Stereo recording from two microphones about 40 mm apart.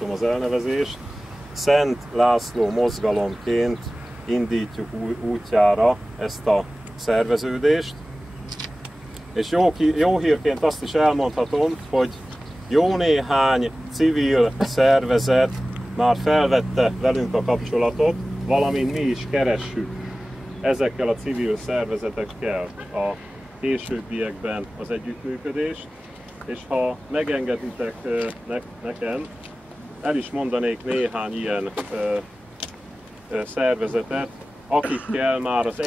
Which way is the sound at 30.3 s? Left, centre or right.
Right.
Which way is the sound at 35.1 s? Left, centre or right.
Right.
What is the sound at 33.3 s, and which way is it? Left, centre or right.
Speech, right.